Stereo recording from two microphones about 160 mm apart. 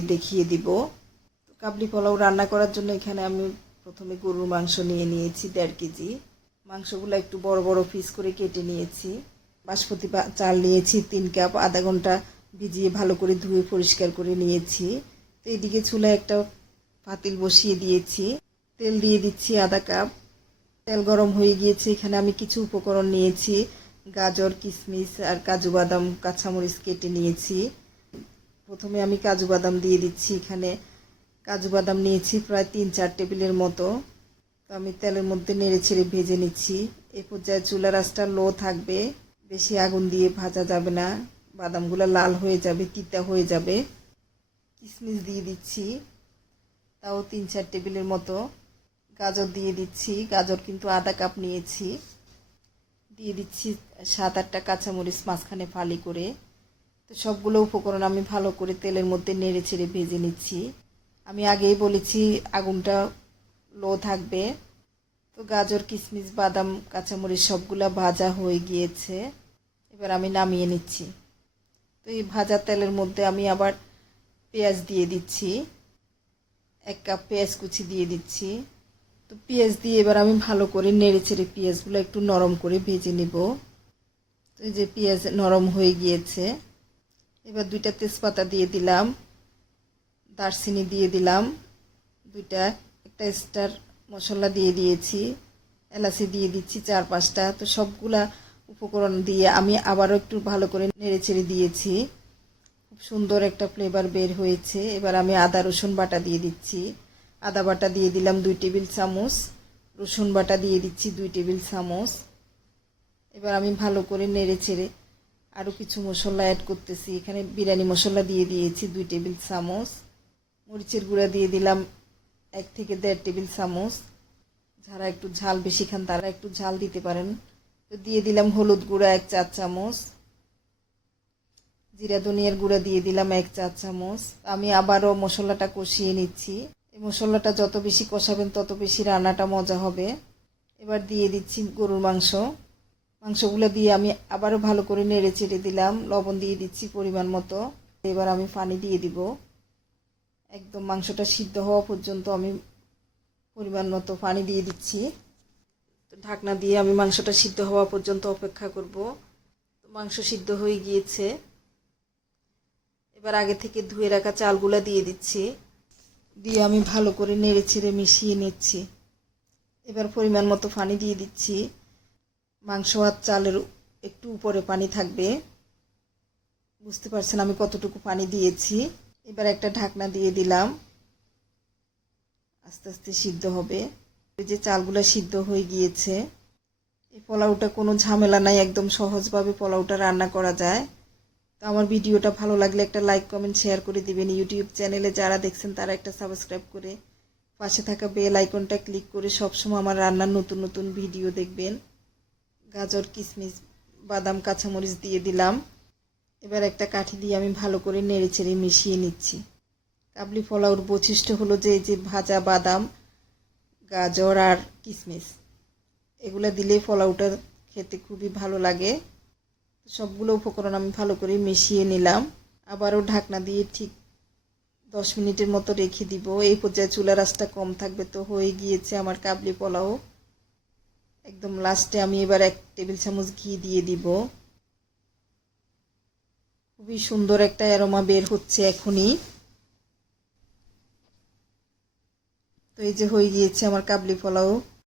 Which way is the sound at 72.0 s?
5° right (ahead or behind).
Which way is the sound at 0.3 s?
15° right (ahead or behind).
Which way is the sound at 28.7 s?
15° right (ahead or behind).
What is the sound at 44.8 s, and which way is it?
Speech, 15° right (ahead or behind).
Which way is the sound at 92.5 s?
15° right (ahead or behind).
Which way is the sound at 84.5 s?
15° right (ahead or behind).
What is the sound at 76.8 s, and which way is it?
A woman's voice, 5° right (ahead or behind).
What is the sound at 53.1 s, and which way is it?
Speech, 5° right (ahead or behind).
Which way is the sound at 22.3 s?
10° right (ahead or behind).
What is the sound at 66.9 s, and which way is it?
Speech, 10° right (ahead or behind).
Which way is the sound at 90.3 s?
15° right (ahead or behind).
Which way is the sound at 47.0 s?
15° right (ahead or behind).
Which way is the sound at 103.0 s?
10° right (ahead or behind).